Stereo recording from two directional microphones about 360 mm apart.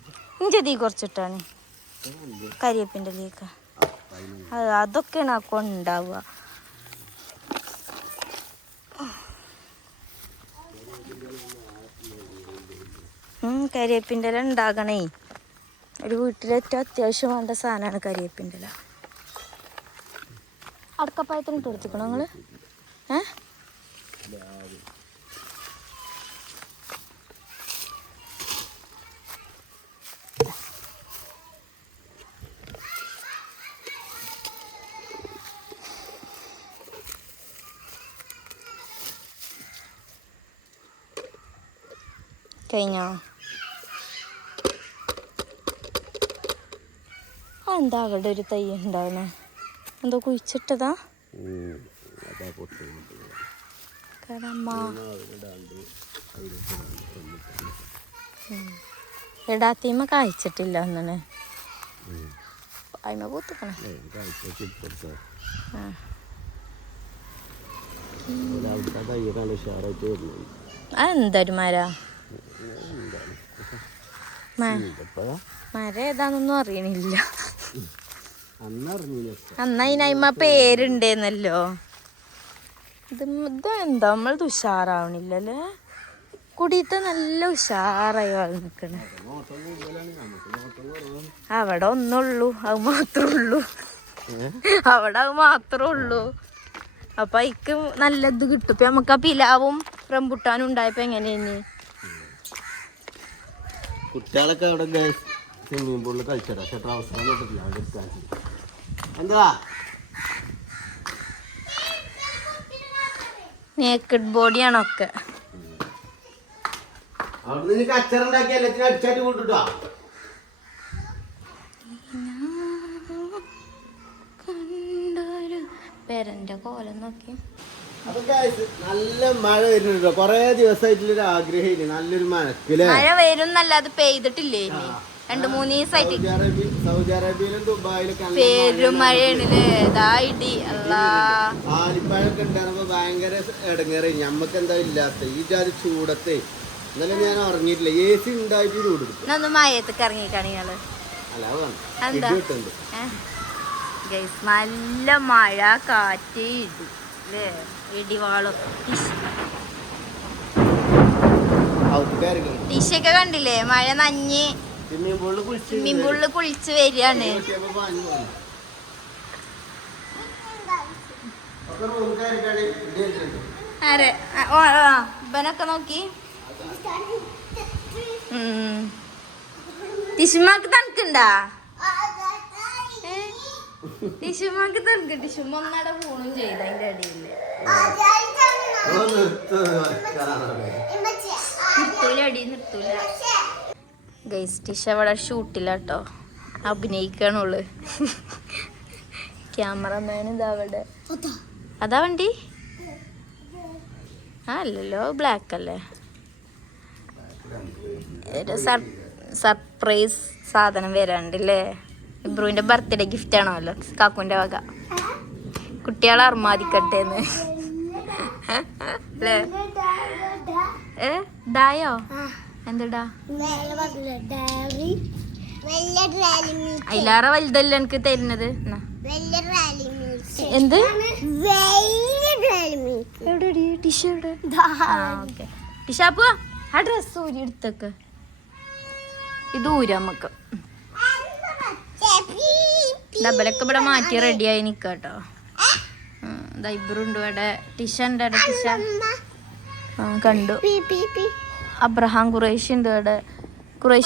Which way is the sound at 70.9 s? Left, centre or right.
Centre.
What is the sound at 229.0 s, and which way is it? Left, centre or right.
A child's voice, right.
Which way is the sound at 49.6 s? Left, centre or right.
Right.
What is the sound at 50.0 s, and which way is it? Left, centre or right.
Speech, centre.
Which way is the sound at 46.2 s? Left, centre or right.
Centre.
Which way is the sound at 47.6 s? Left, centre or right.
Centre.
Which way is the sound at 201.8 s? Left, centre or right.
Centre.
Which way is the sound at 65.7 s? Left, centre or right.
Centre.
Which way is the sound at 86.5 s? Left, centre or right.
Centre.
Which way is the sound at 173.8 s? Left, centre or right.
Centre.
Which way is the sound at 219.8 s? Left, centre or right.
Centre.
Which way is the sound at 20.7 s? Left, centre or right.
Centre.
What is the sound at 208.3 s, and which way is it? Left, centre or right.
A child's voice, centre.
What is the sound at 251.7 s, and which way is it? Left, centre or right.
Speech, centre.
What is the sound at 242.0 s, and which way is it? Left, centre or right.
Child singing, centre.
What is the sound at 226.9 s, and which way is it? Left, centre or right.
A woman's voice, centre.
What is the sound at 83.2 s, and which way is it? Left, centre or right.
Speech, centre.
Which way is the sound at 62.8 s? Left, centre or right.
Centre.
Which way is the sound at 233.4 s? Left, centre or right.
Right.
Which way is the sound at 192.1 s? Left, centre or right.
Centre.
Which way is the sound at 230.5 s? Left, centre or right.
Centre.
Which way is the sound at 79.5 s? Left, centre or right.
Centre.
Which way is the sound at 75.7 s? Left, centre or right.
Centre.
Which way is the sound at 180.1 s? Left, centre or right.
Centre.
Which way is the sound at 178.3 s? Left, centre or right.
Centre.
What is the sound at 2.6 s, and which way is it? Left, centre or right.
Speech, centre.